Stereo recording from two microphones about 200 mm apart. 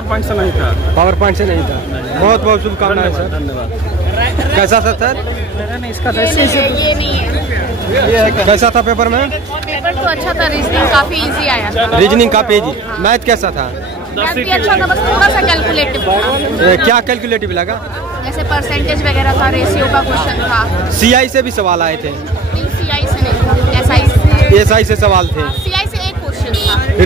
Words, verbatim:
Point से नहीं था, पावर पॉइंट से नहीं था। बहुत बहुत शुभकामनाएं सर, धन्यवाद। कैसा था सर? इसका ये नहीं है। कैसा था पेपर में? पेपर तो अच्छा था, रीजनिंग काफी इजी आया। रीजनिंग काफी इजी। मैथ कैसा था? मैथ भी अच्छा था, बस थोड़ा सा कैलकुलेटिव। क्या कैलकुलेटिव लगा? जैसे परसेंटेज वगैरह था, रेशियो का क्वेश्चन था। सीआई से भी सवाल आए थे? सीआई से नहीं, एसआई से। एसआई से सवाल थे? सीआई से एक क्वेश्चन था।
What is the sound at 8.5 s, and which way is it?
Speech, 35° right (ahead or behind).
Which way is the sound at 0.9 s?
40° right (ahead or behind).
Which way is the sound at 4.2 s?
50° right (ahead or behind).